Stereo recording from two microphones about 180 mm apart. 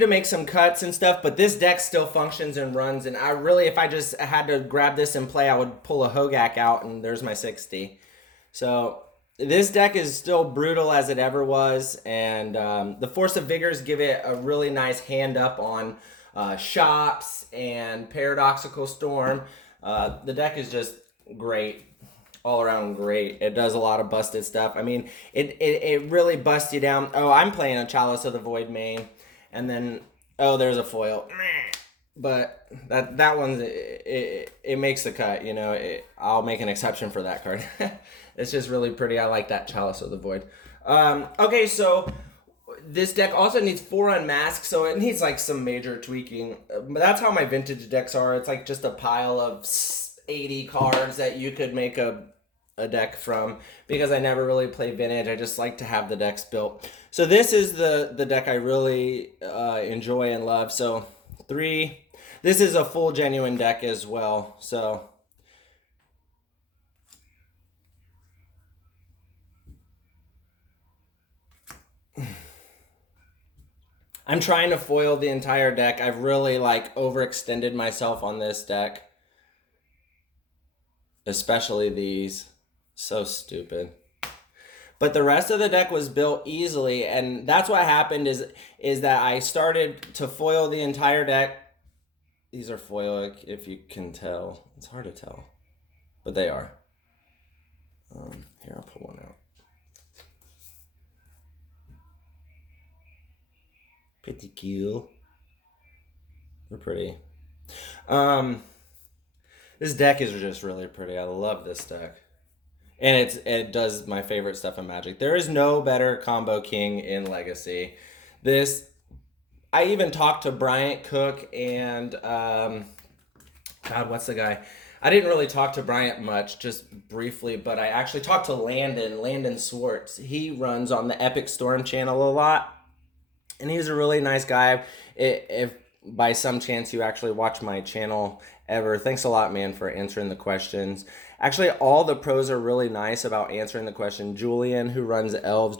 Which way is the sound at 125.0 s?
60° left (ahead or behind).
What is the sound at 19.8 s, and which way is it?
Speech, 40° left (ahead or behind).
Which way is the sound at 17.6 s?
65° left (ahead or behind).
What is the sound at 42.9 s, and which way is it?
Speech, 65° left (ahead or behind).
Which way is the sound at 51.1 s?
55° left (ahead or behind).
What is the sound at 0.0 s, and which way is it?
Speech, 50° left (ahead or behind).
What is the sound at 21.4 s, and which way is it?
Speech, 55° left (ahead or behind).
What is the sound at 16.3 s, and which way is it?
Speech, 45° left (ahead or behind).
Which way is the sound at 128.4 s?
30° left (ahead or behind).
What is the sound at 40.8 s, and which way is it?
Speech, 50° left (ahead or behind).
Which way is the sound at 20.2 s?
65° left (ahead or behind).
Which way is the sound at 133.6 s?
15° left (ahead or behind).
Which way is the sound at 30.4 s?
40° left (ahead or behind).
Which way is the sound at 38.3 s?
60° left (ahead or behind).